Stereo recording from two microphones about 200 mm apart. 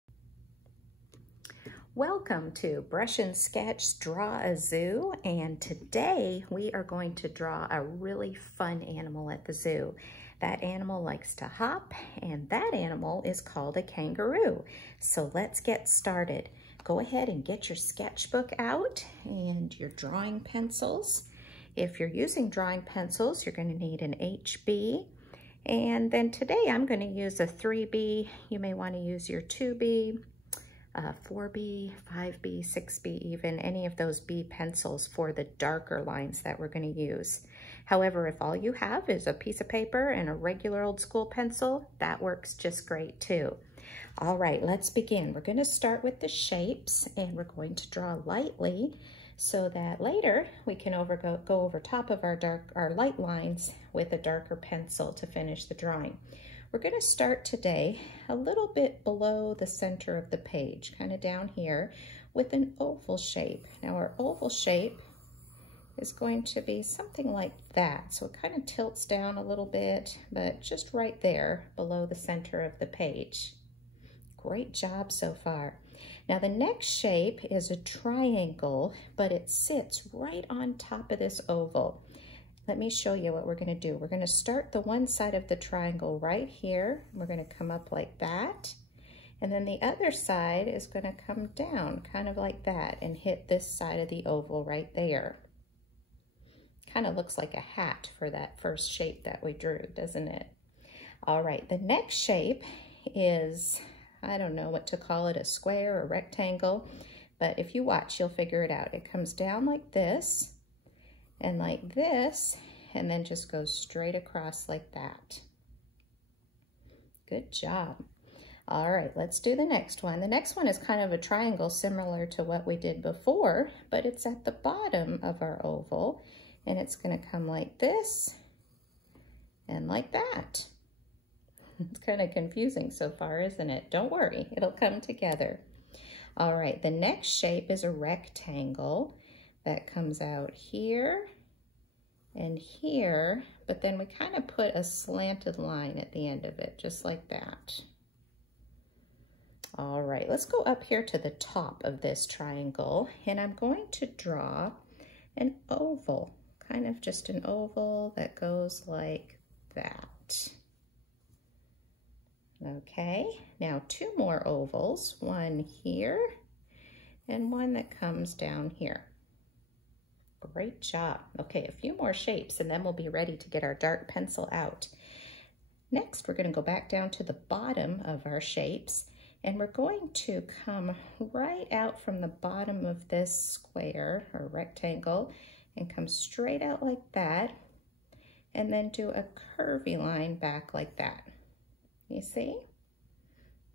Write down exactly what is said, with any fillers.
Welcome to Brush and Sketch Draw a Zoo, and today we are going to draw a really fun animal at the zoo. That animal likes to hop, and that animal is called a kangaroo. So let's get started. Go ahead and get your sketchbook out and your drawing pencils. If you're using drawing pencils, you're going to need an H B. And then today I'm going to use a three B. You may want to use your two B. Uh, four B, five B, six B even, any of those B pencils for the darker lines that we're going to use. However, if all you have is a piece of paper and a regular old school pencil, that works just great too. All right, let's begin. We're going to start with the shapes, and we're going to draw lightly so that later we can over go, go over top of our dark, our light lines with a darker pencil to finish the drawing. We're going to start today a little bit below the center of the page, kind of down here, with an oval shape. Now our oval shape is going to be something like that. So it kind of tilts down a little bit, but just right there below the center of the page. Great job so far. Now the next shape is a triangle, but it sits right on top of this oval. Let me show you what we're going to do. We're going to start the one side of the triangle right here. We're going to come up like that. And then the other side is going to come down kind of like that and hit this side of the oval right there. Kind of looks like a hat for that first shape that we drew, doesn't it? All right, the next shape is, I don't know what to call it, a square or rectangle. But if you watch, you'll figure it out. It comes down like this. And like this, and then just goes straight across like that. Good job. All right, let's do the next one. The next one is kind of a triangle similar to what we did before, but it's at the bottom of our oval, and it's going to come like this and like that. It's kind of confusing so far, isn't it? Don't worry, it'll come together. All right, the next shape is a rectangle that comes out here and here, but then we kind of put a slanted line at the end of it, just like that. All right, let's go up here to the top of this triangle, and I'm going to draw an oval, kind of just an oval that goes like that. Okay, now two more ovals, one here and one that comes down here. Great job. Okay, a few more shapes and then we'll be ready to get our dark pencil out. Next, we're going to go back down to the bottom of our shapes, and we're going to come right out from the bottom of this square or rectangle and come straight out like that, and then do a curvy line back like that. You see?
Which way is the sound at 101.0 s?
30° left (ahead or behind).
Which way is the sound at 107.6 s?
30° left (ahead or behind).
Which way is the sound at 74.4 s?
30° left (ahead or behind).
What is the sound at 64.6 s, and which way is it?
Speech, 30° left (ahead or behind).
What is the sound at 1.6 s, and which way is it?
Speech, 15° left (ahead or behind).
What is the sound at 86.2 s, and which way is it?
A woman's voice, 30° left (ahead or behind).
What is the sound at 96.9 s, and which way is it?
A woman's voice, 30° left (ahead or behind).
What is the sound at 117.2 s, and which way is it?
Speech, 30° left (ahead or behind).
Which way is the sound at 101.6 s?
25° left (ahead or behind).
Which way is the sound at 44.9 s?
25° left (ahead or behind).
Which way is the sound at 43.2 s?
10° left (ahead or behind).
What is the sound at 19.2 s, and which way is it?
Speech, 20° right (ahead or behind).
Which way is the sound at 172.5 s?
30° left (ahead or behind).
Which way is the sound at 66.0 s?
30° left (ahead or behind).